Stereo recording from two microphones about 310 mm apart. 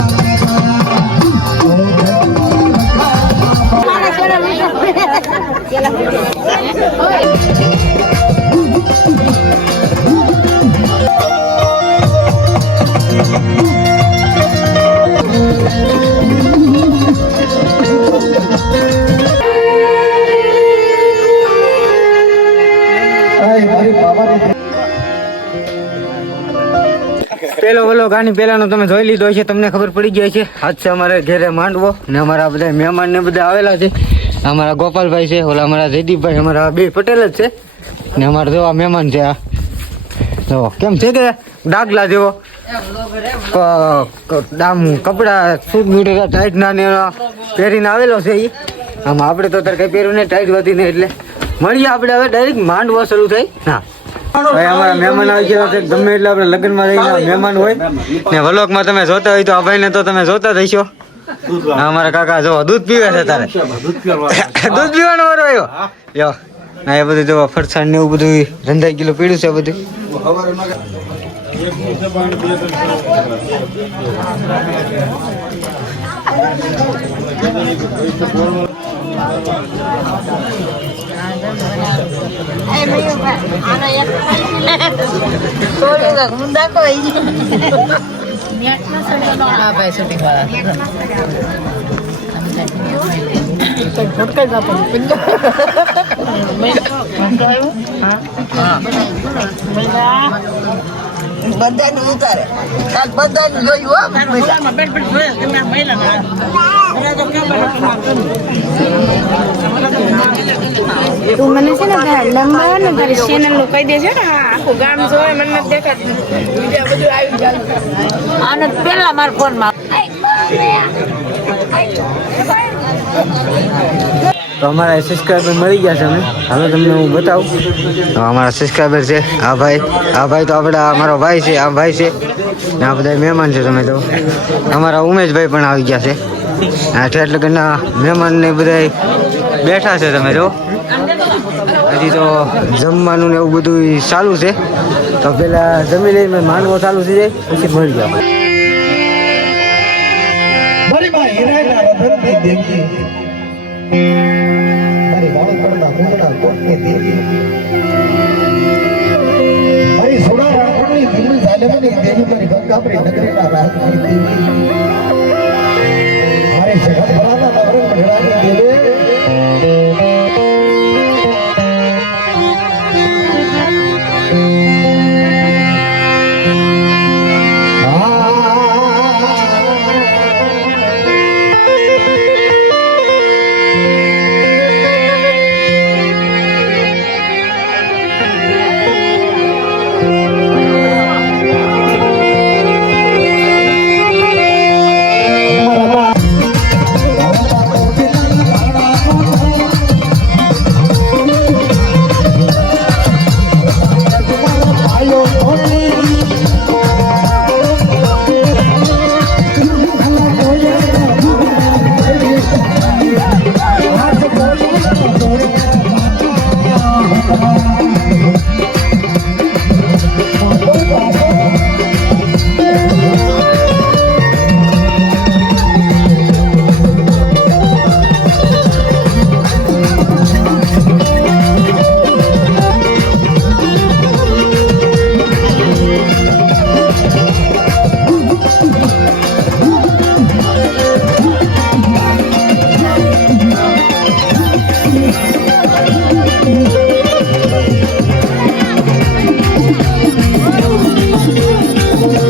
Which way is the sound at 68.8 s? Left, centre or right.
Centre.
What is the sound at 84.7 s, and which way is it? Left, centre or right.
A man's voice, centre.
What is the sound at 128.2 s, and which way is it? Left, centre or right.
Speech, centre.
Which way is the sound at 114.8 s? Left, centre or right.
Right.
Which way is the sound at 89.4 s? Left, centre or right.
Right.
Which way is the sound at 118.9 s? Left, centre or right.
Centre.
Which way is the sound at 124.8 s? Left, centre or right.
Centre.